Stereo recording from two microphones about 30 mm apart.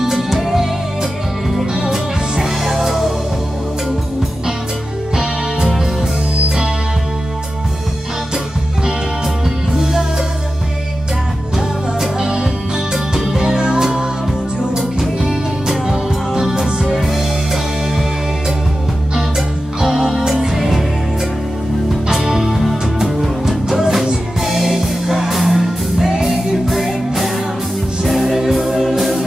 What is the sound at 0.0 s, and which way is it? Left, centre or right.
Music, centre.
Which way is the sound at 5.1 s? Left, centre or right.
Right.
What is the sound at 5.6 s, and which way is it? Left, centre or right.
Music, centre.